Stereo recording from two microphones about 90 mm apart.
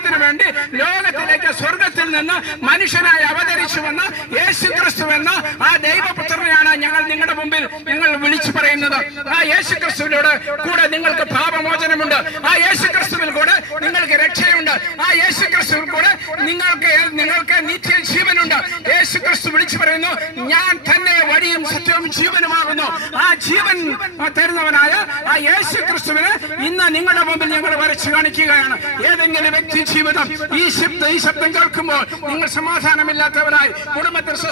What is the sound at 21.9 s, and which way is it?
A man's voice, 45° left (ahead or behind).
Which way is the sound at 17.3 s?
50° left (ahead or behind).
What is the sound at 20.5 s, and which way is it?
A man's voice, 50° left (ahead or behind).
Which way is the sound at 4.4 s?
30° left (ahead or behind).